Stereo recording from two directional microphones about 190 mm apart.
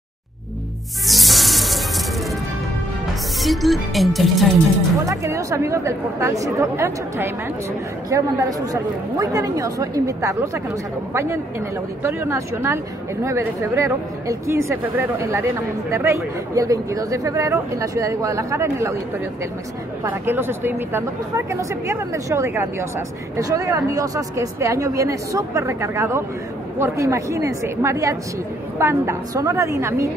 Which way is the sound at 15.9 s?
15° right (ahead or behind).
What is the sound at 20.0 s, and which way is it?
Speech, 10° right (ahead or behind).